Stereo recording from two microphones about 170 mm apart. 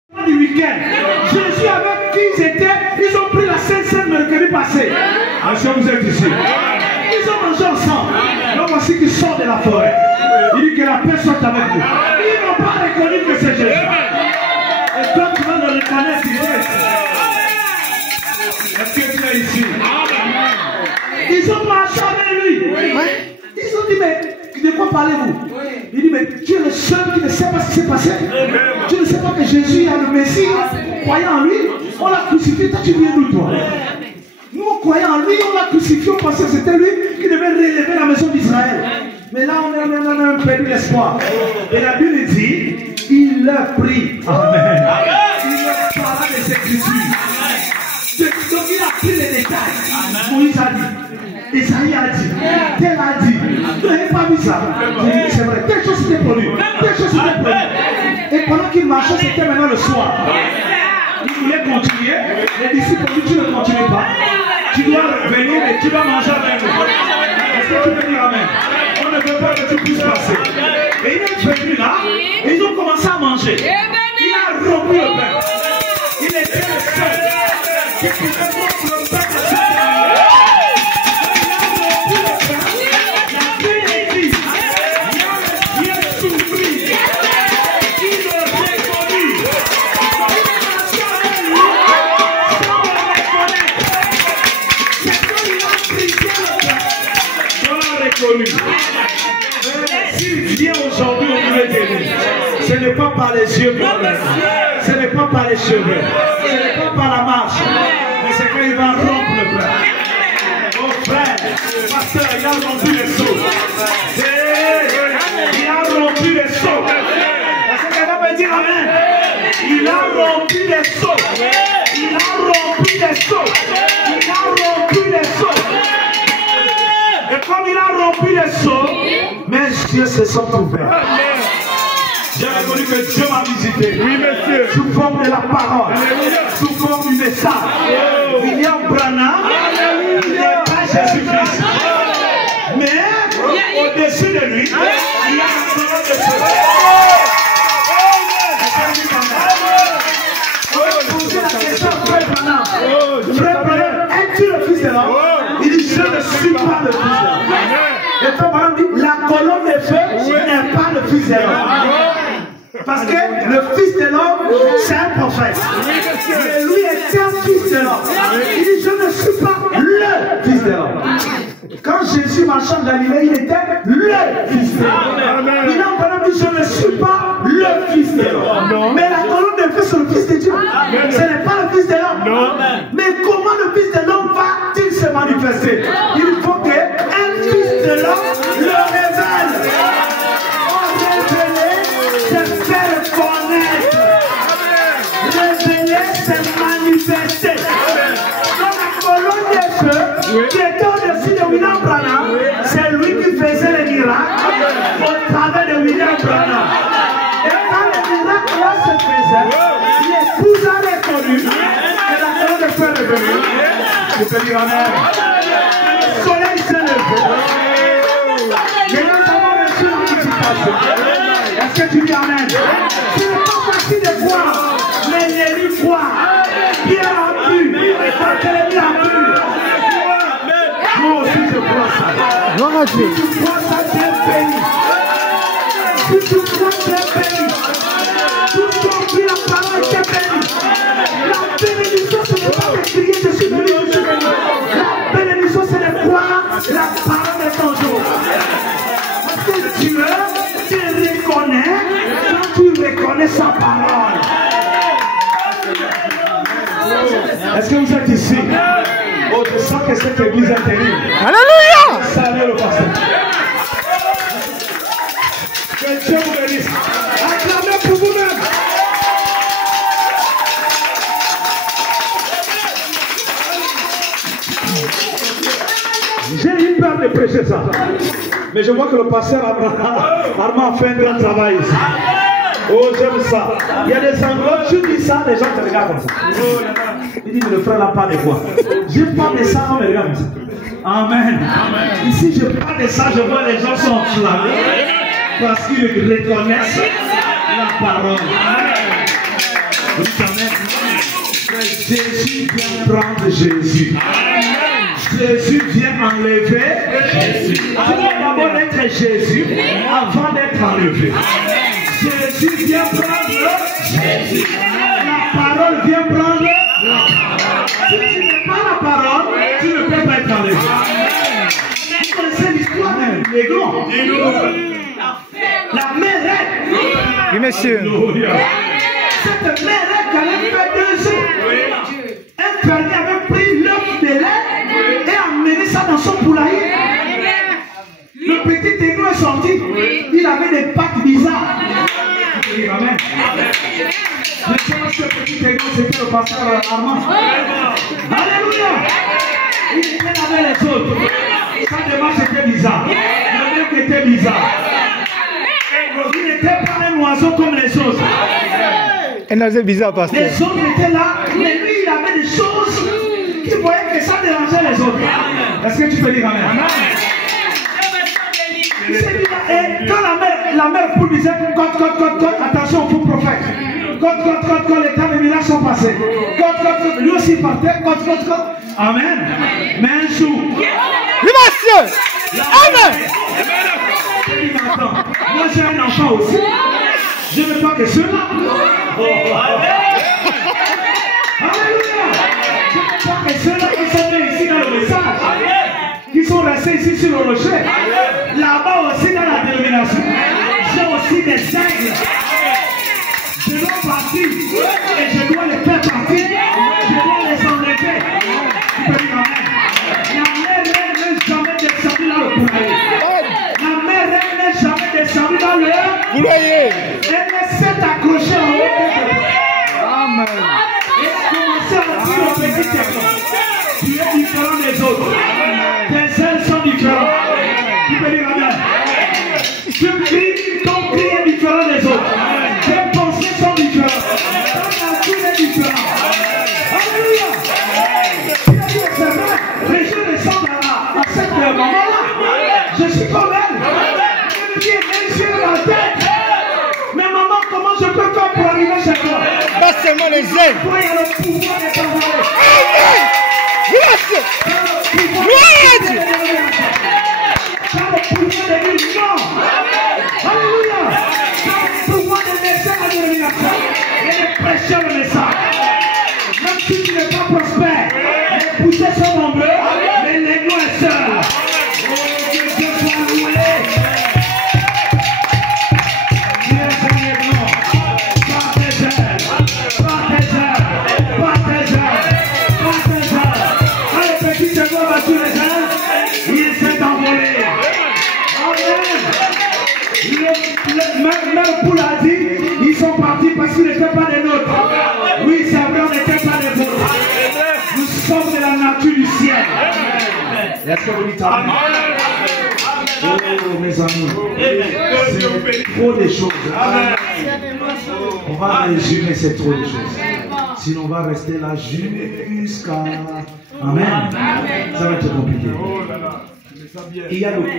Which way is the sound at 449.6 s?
55° left (ahead or behind).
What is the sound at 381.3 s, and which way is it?
Speech, 25° left (ahead or behind).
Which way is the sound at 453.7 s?
45° left (ahead or behind).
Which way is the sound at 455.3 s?
50° left (ahead or behind).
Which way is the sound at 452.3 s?
50° left (ahead or behind).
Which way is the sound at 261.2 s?
5° left (ahead or behind).